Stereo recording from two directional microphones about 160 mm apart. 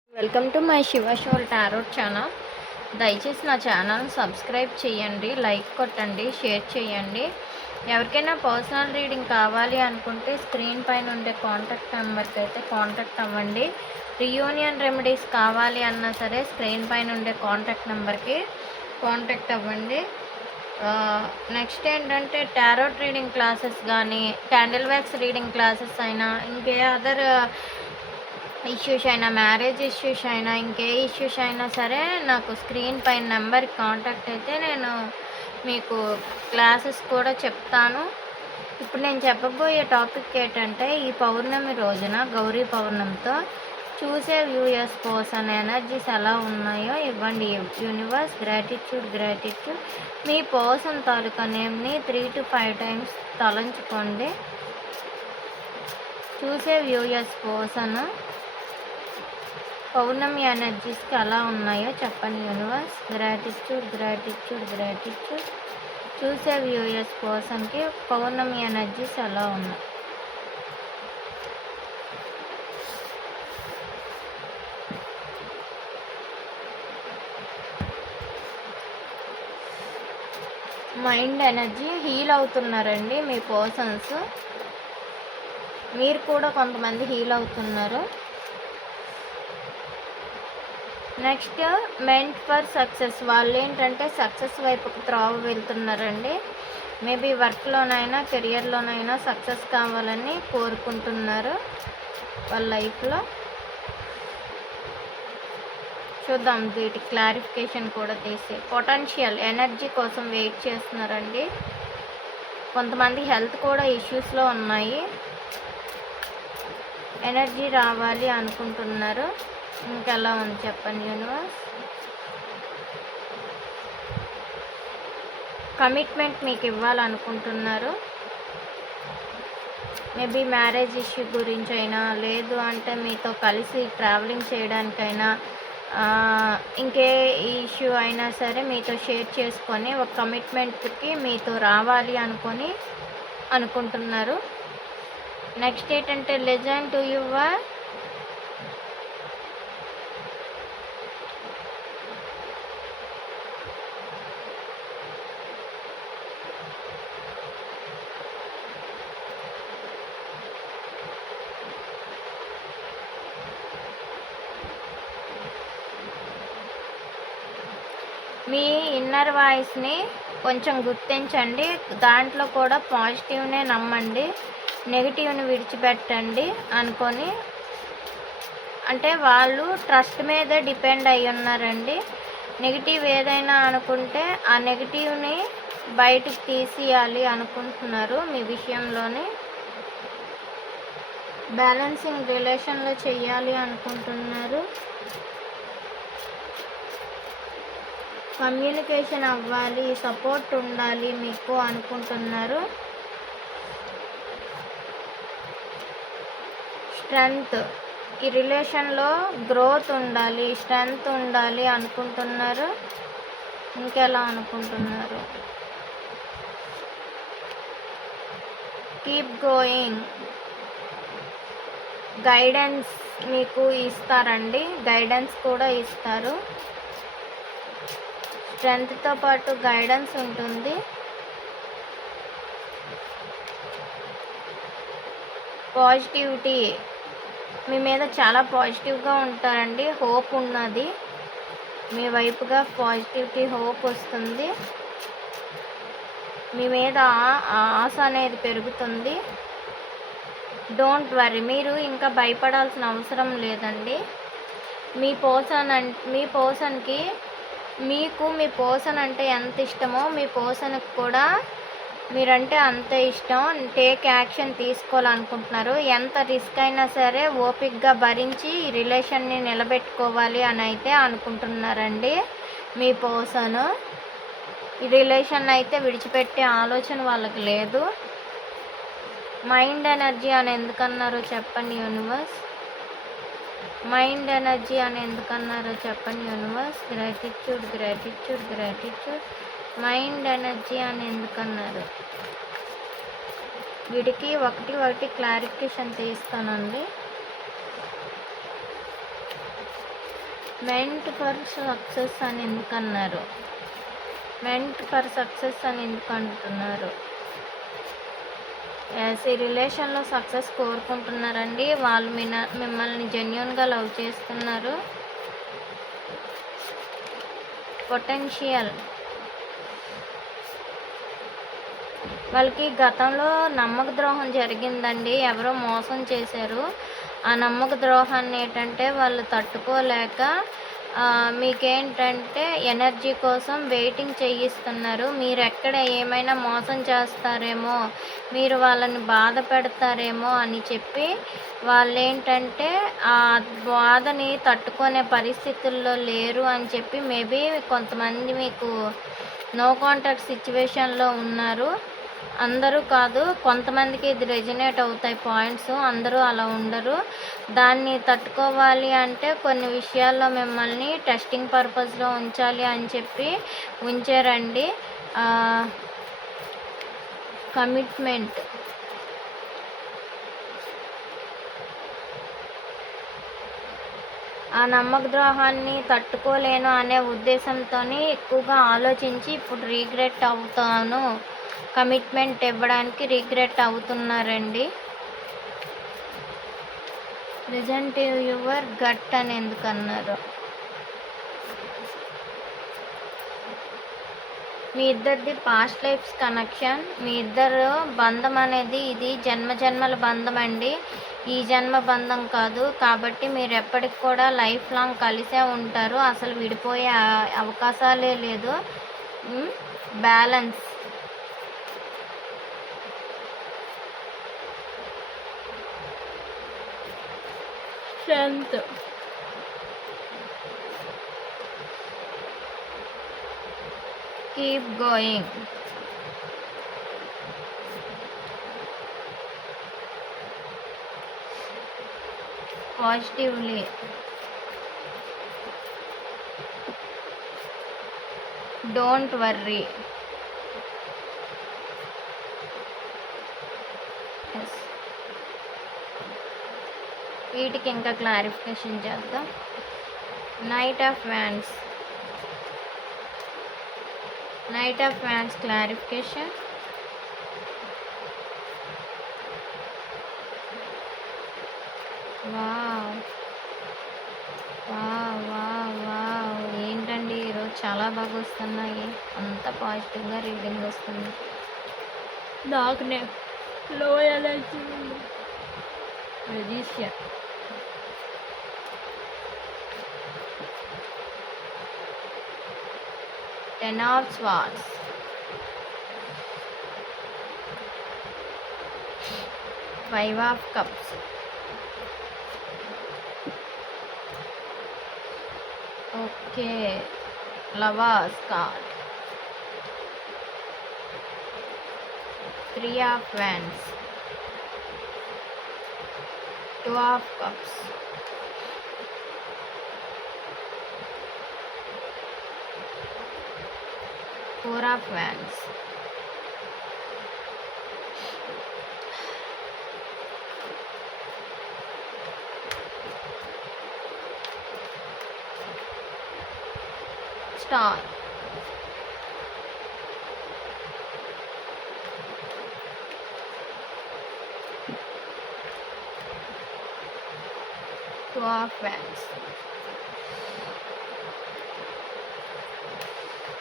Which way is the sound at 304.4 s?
5° right (ahead or behind).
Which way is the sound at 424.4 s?
Centre (ahead or behind).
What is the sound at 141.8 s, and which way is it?
Speech, 10° right (ahead or behind).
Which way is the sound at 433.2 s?
5° left (ahead or behind).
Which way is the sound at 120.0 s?
15° right (ahead or behind).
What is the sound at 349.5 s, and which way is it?
Speech, 5° right (ahead or behind).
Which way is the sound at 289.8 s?
5° right (ahead or behind).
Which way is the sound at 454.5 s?
Centre (ahead or behind).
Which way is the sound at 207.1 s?
15° right (ahead or behind).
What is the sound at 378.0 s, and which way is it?
Speech, 15° left (ahead or behind).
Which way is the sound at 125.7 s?
10° right (ahead or behind).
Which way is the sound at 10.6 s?
20° left (ahead or behind).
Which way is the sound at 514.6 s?
5° right (ahead or behind).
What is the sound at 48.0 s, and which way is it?
A woman's voice, 10° right (ahead or behind).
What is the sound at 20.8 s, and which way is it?
Speech, 5° right (ahead or behind).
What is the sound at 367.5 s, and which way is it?
Speech, centre (ahead or behind).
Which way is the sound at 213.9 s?
15° right (ahead or behind).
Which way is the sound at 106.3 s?
10° right (ahead or behind).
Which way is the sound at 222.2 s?
10° right (ahead or behind).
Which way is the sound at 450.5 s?
Centre (ahead or behind).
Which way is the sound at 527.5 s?
Centre (ahead or behind).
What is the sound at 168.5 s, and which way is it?
Speech, 5° right (ahead or behind).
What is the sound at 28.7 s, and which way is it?
A woman's voice, 5° right (ahead or behind).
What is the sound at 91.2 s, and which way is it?
Speech, 10° right (ahead or behind).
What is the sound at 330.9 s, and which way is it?
Speech, 5° right (ahead or behind).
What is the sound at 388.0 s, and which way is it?
Speech, 5° left (ahead or behind).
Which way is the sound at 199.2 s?
15° right (ahead or behind).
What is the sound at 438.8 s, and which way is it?
Speech, centre (ahead or behind).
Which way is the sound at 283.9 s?
5° right (ahead or behind).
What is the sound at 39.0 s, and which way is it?
Speech, 10° right (ahead or behind).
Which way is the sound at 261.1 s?
Centre (ahead or behind).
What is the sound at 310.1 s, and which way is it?
Speech, 15° right (ahead or behind).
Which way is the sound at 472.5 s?
Centre (ahead or behind).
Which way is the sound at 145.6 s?
5° right (ahead or behind).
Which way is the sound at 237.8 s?
10° right (ahead or behind).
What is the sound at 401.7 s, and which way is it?
A woman's voice, centre (ahead or behind).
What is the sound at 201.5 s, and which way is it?
Speech, 15° right (ahead or behind).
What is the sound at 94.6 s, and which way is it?
Speech, 15° right (ahead or behind).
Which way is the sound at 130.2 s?
15° right (ahead or behind).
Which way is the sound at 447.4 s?
5° right (ahead or behind).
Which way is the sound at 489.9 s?
5° right (ahead or behind).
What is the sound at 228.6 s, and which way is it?
A woman's voice, 15° right (ahead or behind).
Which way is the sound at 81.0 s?
20° right (ahead or behind).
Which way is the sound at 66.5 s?
10° right (ahead or behind).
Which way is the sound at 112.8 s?
10° right (ahead or behind).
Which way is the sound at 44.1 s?
10° right (ahead or behind).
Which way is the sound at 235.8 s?
15° right (ahead or behind).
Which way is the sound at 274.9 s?
10° right (ahead or behind).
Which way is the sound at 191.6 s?
20° right (ahead or behind).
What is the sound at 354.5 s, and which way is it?
Speech, 5° right (ahead or behind).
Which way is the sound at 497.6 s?
5° left (ahead or behind).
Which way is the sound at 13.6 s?
10° left (ahead or behind).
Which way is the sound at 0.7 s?
40° right (ahead or behind).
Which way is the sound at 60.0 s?
10° right (ahead or behind).